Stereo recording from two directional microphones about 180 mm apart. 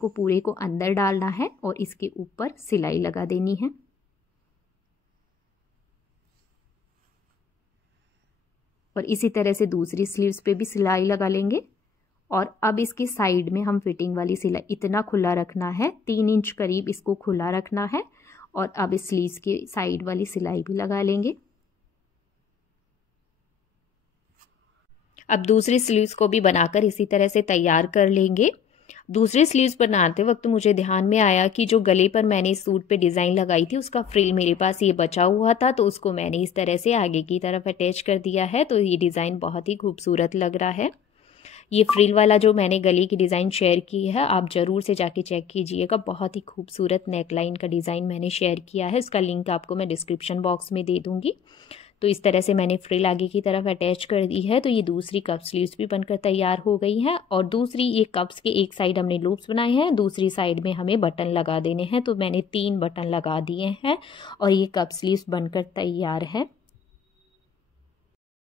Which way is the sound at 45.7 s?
35° left (ahead or behind).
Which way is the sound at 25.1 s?
45° left (ahead or behind).